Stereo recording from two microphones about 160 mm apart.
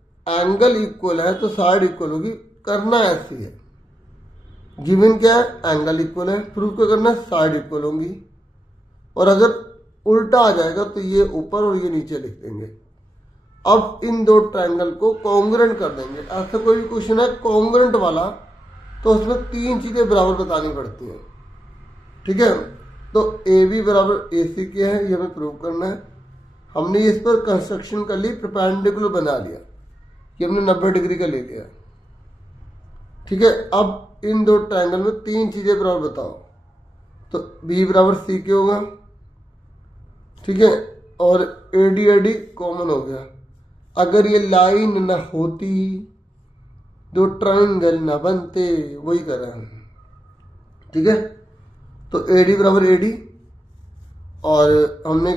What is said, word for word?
Angle equal है तो side equal होगी, करना ऐसी है। गिवन क्या है, एंगल इक्वल है, प्रूव क्या करना है, साइड इक्वल होंगी। और अगर उल्टा आ जाएगा तो ये ऊपर और ये नीचे लिख देंगे। अब इन दो ट्रायंगल को कॉन्ग्रुएंट कर देंगे। ऐसा कोई भी क्वेश्चन है कॉन्ग्रुएंट वाला तो उसमें तीन चीजें बराबर बतानी पड़ती हैं, ठीक है। तो ए बी बराबर ए सी क्या है, ये हमें प्रूव करना है। हमने इस पर कंस्ट्रक्शन कर ली, परपेंडिकुलर बना लिया, ये हमने नब्बे डिग्री का ले लिया, ठीक है। अब इन दो ट्रायंगल में तीन चीजें बराबर बताओ, तो बी बराबर सी के होगा, ठीक है। और A D A D common हो गया। अगर ये लाइन न होती तो ट्रायंगल न बनते, वही करा है, ठीक है। तो ए डी बराबर ए डी और हमने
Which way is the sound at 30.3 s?
35° left (ahead or behind).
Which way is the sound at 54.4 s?
25° left (ahead or behind).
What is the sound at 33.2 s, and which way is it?
Speech, 25° left (ahead or behind).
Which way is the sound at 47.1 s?
30° left (ahead or behind).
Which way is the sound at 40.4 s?
30° left (ahead or behind).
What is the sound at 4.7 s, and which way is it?
Speech, 25° left (ahead or behind).